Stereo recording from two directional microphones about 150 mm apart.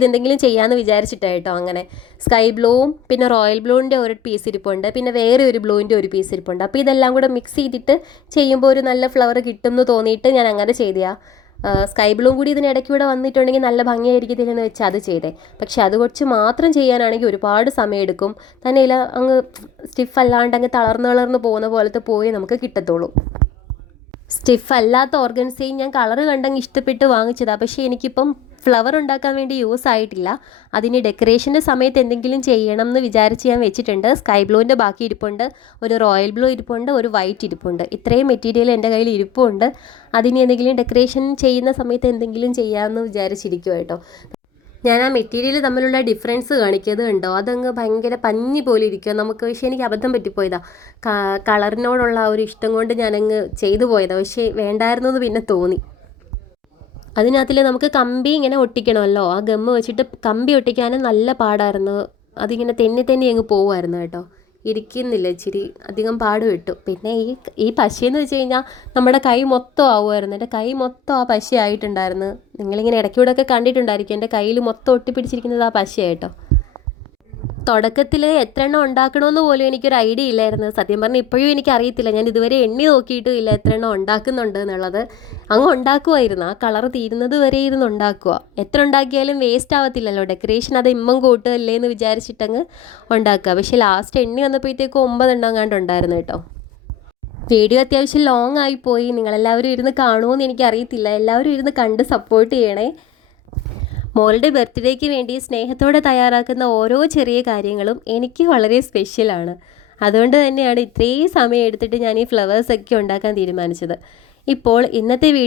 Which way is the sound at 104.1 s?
50° left (ahead or behind).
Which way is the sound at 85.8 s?
35° left (ahead or behind).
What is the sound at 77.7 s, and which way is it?
A woman's voice, 35° left (ahead or behind).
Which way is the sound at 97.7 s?
45° left (ahead or behind).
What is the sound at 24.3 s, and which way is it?
A woman's voice, 30° left (ahead or behind).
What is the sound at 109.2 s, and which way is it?
A woman's voice, 35° left (ahead or behind).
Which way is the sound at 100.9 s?
25° left (ahead or behind).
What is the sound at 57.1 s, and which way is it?
Speech, 30° left (ahead or behind).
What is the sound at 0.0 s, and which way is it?
A woman's voice, 35° left (ahead or behind).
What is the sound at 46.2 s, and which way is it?
Speech, 25° left (ahead or behind).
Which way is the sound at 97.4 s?
30° left (ahead or behind).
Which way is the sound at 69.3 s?
30° left (ahead or behind).